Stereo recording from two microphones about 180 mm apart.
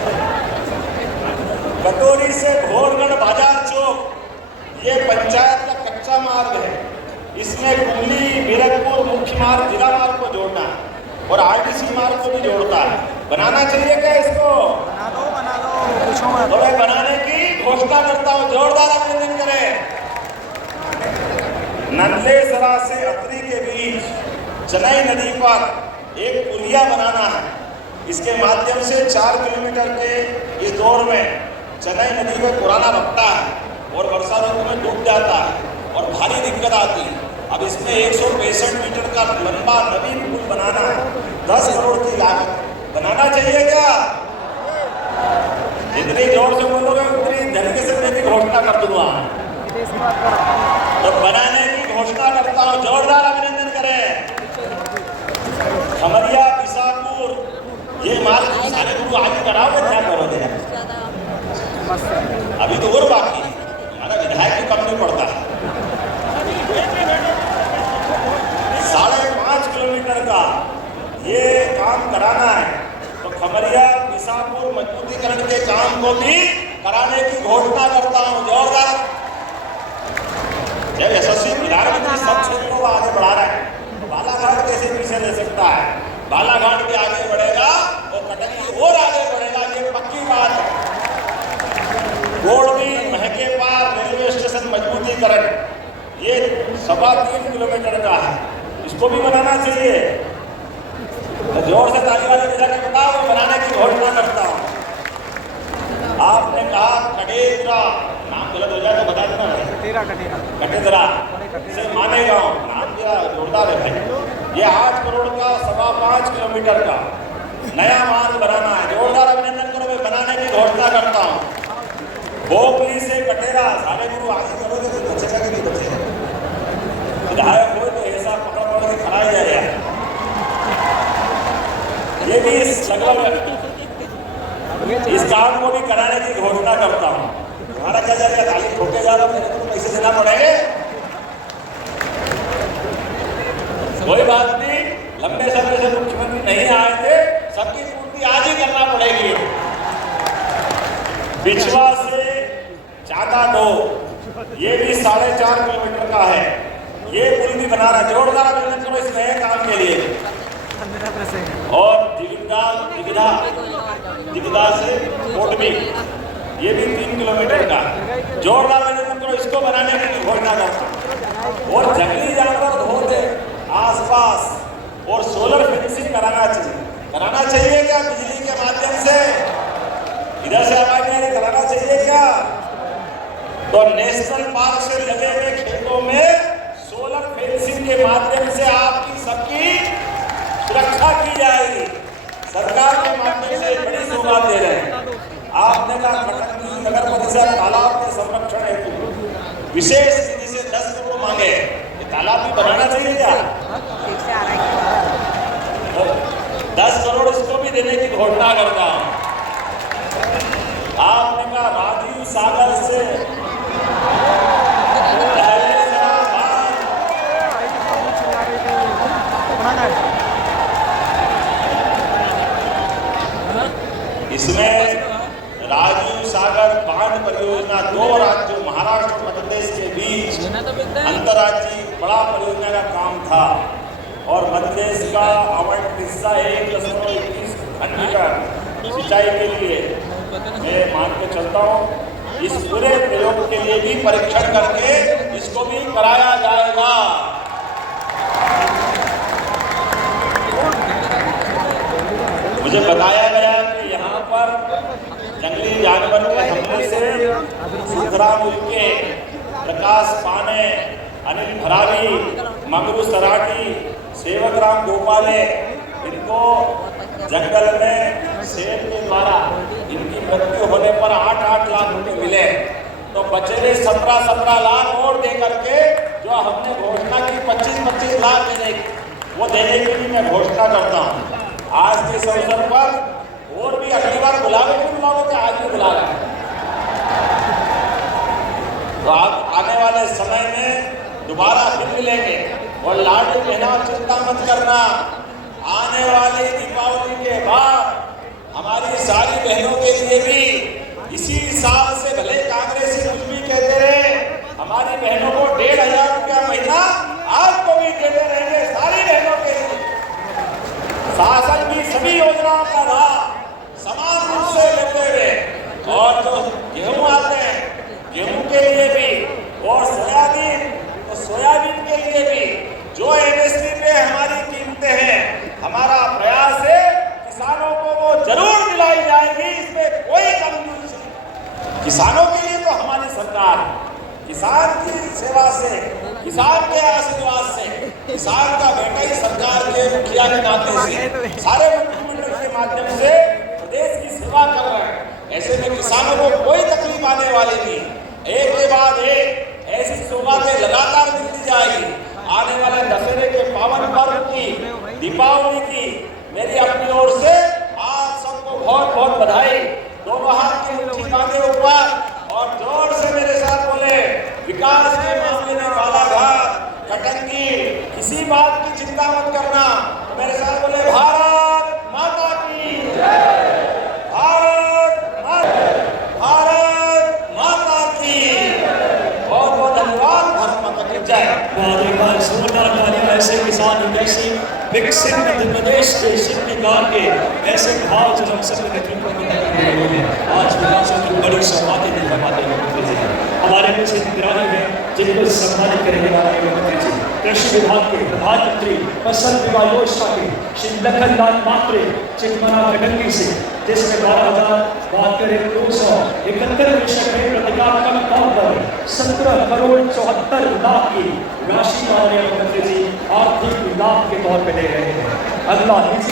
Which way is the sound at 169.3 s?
35° right (ahead or behind).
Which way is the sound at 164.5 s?
35° right (ahead or behind).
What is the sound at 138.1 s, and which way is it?
A man's voice, 30° right (ahead or behind).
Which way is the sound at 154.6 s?
35° right (ahead or behind).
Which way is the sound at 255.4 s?
30° right (ahead or behind).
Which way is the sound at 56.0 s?
30° right (ahead or behind).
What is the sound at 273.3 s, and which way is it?
A man's voice, 30° right (ahead or behind).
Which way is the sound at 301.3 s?
30° right (ahead or behind).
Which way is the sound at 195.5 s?
35° right (ahead or behind).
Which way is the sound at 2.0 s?
30° right (ahead or behind).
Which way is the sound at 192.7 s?
35° right (ahead or behind).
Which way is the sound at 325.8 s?
30° right (ahead or behind).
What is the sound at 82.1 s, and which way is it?
Speech, 10° right (ahead or behind).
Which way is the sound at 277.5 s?
30° right (ahead or behind).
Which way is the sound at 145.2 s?
35° right (ahead or behind).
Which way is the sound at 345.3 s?
30° right (ahead or behind).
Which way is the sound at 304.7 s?
30° right (ahead or behind).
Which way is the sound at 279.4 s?
30° right (ahead or behind).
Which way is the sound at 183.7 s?
30° right (ahead or behind).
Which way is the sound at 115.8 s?
30° right (ahead or behind).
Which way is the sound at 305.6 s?
30° right (ahead or behind).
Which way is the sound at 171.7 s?
35° right (ahead or behind).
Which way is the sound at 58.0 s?
35° right (ahead or behind).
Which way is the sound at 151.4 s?
30° right (ahead or behind).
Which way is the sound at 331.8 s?
30° right (ahead or behind).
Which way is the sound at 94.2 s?
30° right (ahead or behind).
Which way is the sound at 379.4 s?
30° right (ahead or behind).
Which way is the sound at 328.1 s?
30° right (ahead or behind).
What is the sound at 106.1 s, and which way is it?
A man's voice, 30° right (ahead or behind).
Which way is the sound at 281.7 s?
30° right (ahead or behind).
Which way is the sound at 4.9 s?
30° right (ahead or behind).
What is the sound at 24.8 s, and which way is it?
A man's voice, 30° right (ahead or behind).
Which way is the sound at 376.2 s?
30° right (ahead or behind).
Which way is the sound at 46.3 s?
30° right (ahead or behind).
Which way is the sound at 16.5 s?
30° right (ahead or behind).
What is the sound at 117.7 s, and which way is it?
A man's voice, 30° right (ahead or behind).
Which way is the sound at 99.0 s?
35° right (ahead or behind).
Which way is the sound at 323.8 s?
30° right (ahead or behind).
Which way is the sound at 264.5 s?
30° right (ahead or behind).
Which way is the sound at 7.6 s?
30° right (ahead or behind).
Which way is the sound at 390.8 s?
35° right (ahead or behind).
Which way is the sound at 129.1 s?
35° right (ahead or behind).